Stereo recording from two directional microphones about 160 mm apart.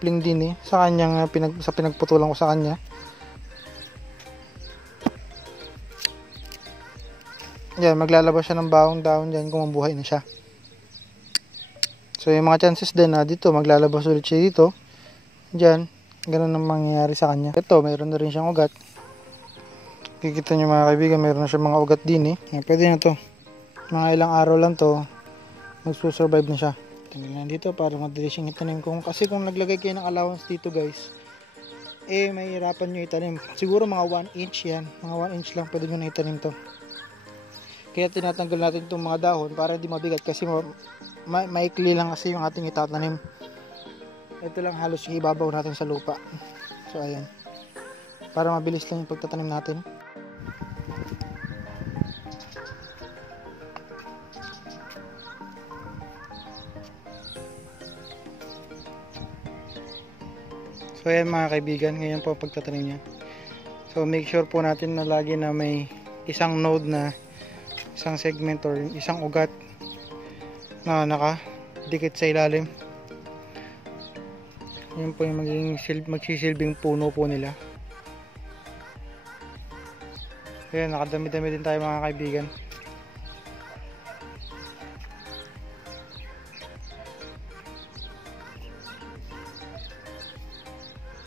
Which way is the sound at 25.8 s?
25° left (ahead or behind).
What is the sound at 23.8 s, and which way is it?
Speech, 25° left (ahead or behind).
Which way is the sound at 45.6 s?
30° left (ahead or behind).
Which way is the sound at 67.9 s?
5° right (ahead or behind).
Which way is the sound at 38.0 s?
30° left (ahead or behind).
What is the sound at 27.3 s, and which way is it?
Speech, 35° left (ahead or behind).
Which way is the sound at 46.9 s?
25° left (ahead or behind).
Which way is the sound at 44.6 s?
50° left (ahead or behind).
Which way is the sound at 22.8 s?
40° left (ahead or behind).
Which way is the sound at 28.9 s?
25° left (ahead or behind).